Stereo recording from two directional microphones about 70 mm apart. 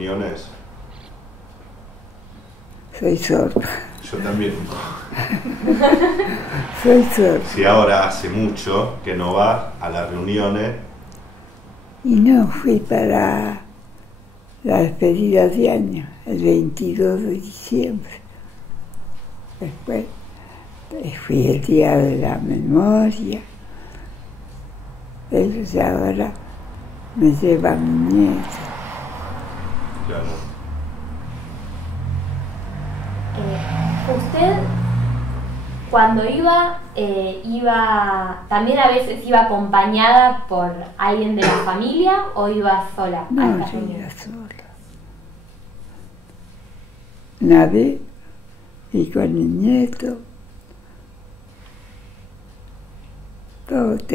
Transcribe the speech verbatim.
Millones. Soy sorda. Yo también. Soy sorda. Si ahora hace mucho que no va a las reuniones. Y no fui para la despedida de año, el veintidós de diciembre. Después fui el día de la memoria. Ellos ahora me llevan mi nieto. Claro. Eh, ¿Usted cuando iba, eh, iba, también a veces iba acompañada por alguien de la familia o iba sola? No, yo iba sola. Nadie, y con el nieto, todo.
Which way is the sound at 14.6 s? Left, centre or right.
Left.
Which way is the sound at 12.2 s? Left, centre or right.
Left.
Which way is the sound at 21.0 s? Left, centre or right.
Left.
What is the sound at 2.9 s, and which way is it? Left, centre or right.
Speech, left.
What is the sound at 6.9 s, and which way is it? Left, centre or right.
A woman's voice, left.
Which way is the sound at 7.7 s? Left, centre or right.
Centre.